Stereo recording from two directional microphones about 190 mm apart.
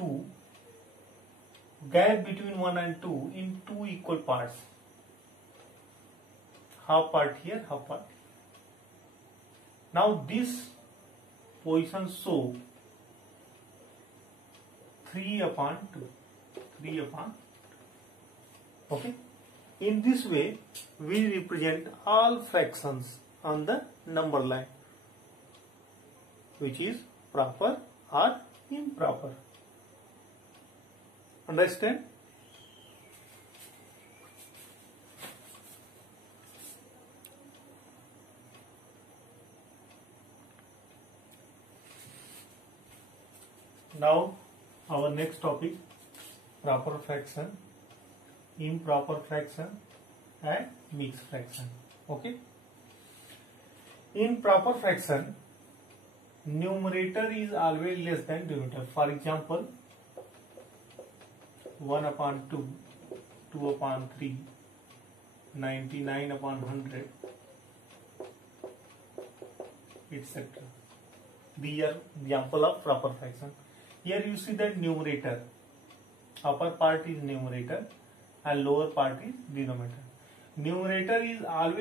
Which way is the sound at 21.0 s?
10° left (ahead or behind).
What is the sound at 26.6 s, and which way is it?
Speech, 20° left (ahead or behind).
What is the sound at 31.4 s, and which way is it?
Speech, 20° left (ahead or behind).